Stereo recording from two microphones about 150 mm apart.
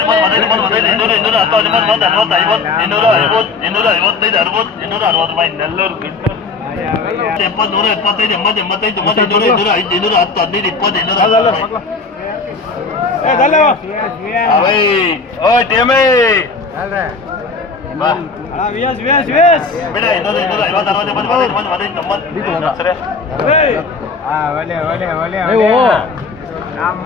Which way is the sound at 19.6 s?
30° left (ahead or behind).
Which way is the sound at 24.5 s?
5° right (ahead or behind).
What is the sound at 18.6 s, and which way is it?
A man's voice, 60° left (ahead or behind).